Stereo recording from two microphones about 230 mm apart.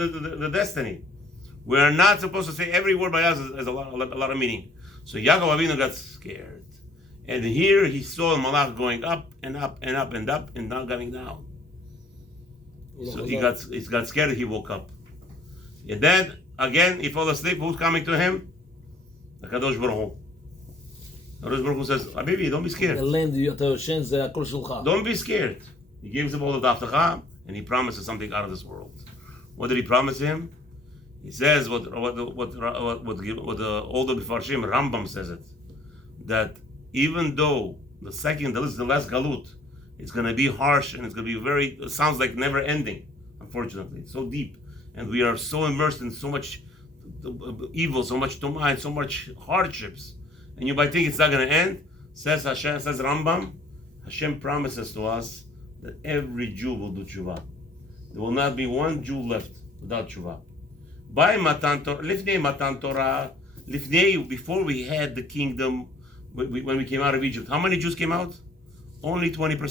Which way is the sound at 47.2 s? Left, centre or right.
Centre.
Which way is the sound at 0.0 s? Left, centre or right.
Centre.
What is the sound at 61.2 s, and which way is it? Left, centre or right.
Speech, centre.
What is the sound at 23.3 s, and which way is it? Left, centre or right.
Speech, left.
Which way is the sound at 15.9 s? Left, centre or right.
Centre.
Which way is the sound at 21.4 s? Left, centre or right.
Centre.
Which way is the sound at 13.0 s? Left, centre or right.
Centre.